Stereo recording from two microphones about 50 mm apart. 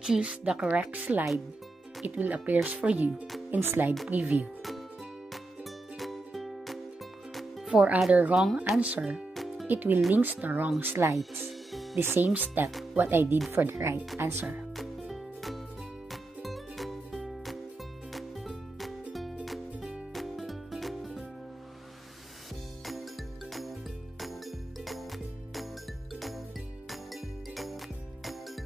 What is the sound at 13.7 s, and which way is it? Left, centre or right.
Speech, right.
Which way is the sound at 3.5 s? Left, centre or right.
Right.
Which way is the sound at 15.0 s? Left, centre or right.
Centre.